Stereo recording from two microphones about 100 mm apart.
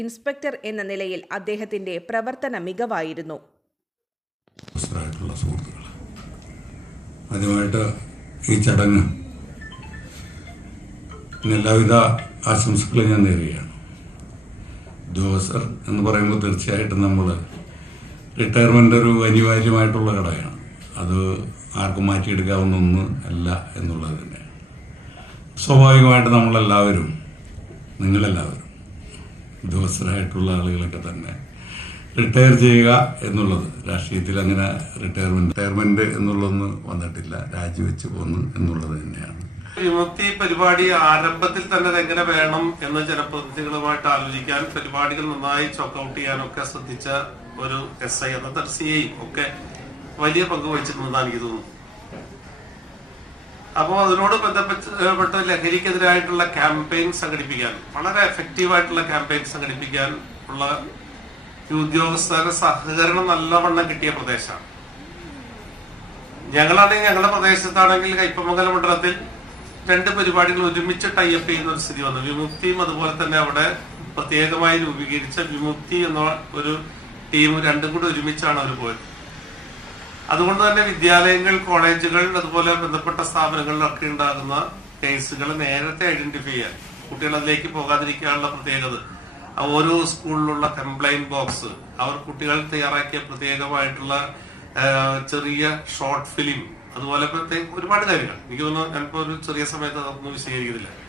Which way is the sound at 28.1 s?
85° right.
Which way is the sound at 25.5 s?
90° right.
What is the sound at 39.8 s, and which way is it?
Speech, 20° right (ahead or behind).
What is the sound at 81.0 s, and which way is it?
A man's voice, 20° right (ahead or behind).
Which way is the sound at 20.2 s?
75° right (ahead or behind).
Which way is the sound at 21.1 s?
80° right.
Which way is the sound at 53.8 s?
20° right (ahead or behind).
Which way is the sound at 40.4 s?
20° right (ahead or behind).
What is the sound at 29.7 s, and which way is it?
A man's voice, 90° right.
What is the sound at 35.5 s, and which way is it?
A man's voice, 45° right (ahead or behind).